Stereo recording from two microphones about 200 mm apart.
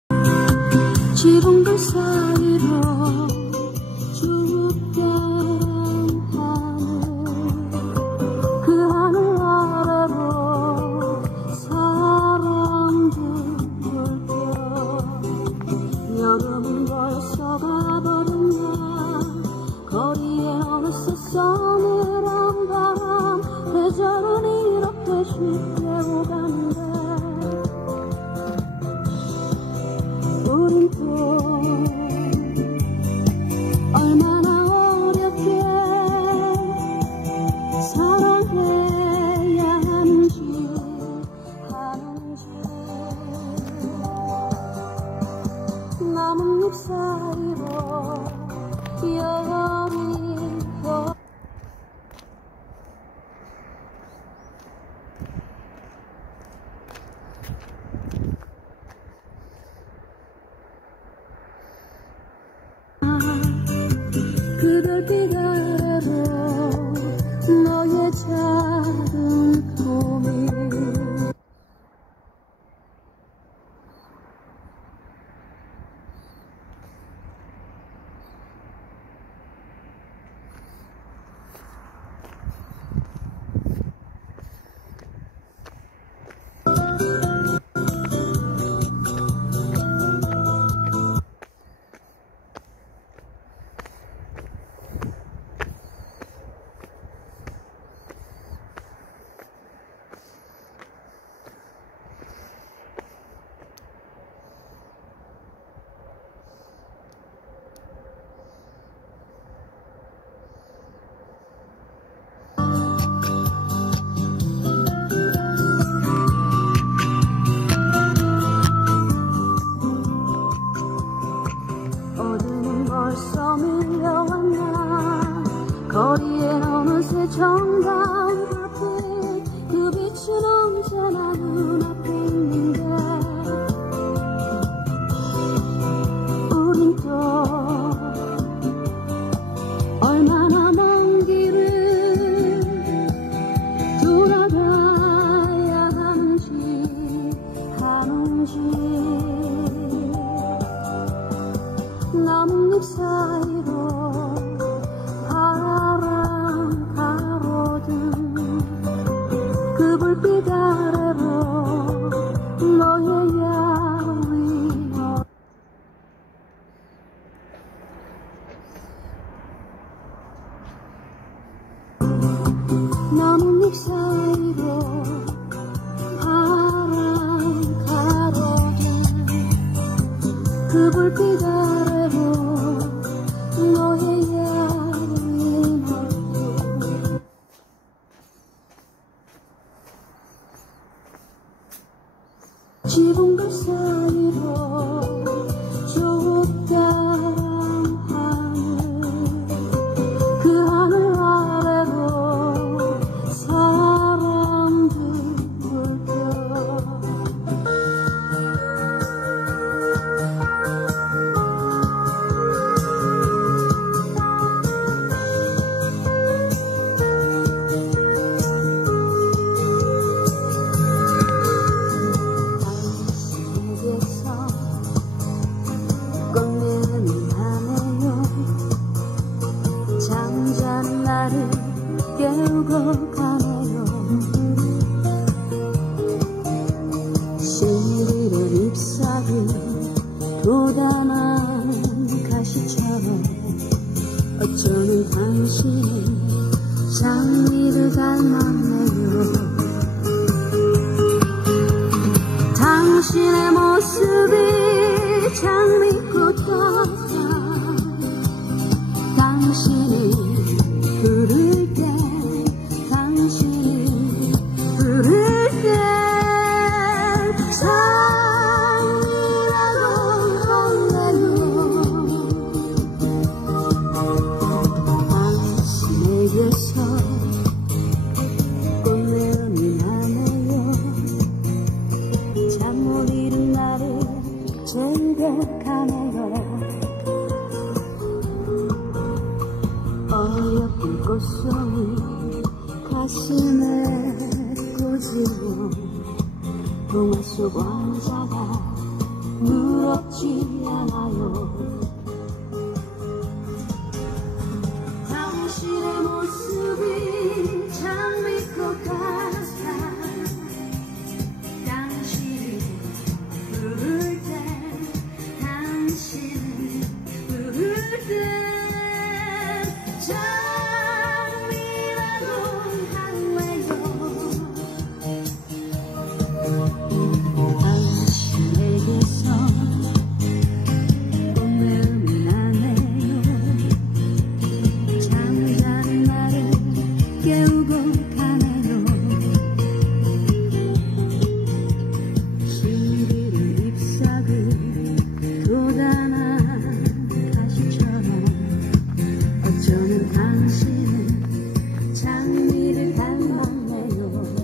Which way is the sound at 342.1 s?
45° left (ahead or behind).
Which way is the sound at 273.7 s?
15° left (ahead or behind).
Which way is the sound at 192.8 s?
30° left (ahead or behind).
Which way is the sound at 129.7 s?
25° left (ahead or behind).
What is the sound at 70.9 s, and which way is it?
Music, 10° left (ahead or behind).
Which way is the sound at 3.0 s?
25° left (ahead or behind).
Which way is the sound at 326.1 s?
25° left (ahead or behind).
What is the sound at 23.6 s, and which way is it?
Music, 25° left (ahead or behind).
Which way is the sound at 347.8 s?
40° left (ahead or behind).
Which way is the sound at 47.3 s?
10° right (ahead or behind).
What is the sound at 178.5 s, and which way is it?
Music, 40° left (ahead or behind).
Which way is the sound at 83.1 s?
Centre (ahead or behind).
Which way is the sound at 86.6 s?
30° left (ahead or behind).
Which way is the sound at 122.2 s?
Centre (ahead or behind).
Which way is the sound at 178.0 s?
15° left (ahead or behind).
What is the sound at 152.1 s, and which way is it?
Music, 25° left (ahead or behind).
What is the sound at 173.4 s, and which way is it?
Music, 35° left (ahead or behind).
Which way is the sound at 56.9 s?
10° left (ahead or behind).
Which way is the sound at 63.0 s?
35° left (ahead or behind).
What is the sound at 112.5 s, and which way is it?
Music, 20° left (ahead or behind).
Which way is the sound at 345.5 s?
60° left (ahead or behind).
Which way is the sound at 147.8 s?
35° left (ahead or behind).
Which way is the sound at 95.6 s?
5° right (ahead or behind).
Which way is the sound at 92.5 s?
Centre (ahead or behind).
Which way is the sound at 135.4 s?
25° left (ahead or behind).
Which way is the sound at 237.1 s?
15° left (ahead or behind).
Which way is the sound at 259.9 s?
25° left (ahead or behind).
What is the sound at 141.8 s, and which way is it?
Music, 55° left (ahead or behind).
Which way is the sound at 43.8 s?
15° right (ahead or behind).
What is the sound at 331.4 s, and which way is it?
Music, 40° left (ahead or behind).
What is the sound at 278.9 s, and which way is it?
Music, 35° left (ahead or behind).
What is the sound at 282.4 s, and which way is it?
Music, 35° left (ahead or behind).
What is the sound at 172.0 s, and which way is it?
Music, 15° left (ahead or behind).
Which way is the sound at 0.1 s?
5° left (ahead or behind).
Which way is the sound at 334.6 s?
40° left (ahead or behind).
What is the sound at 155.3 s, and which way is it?
Music, 20° left (ahead or behind).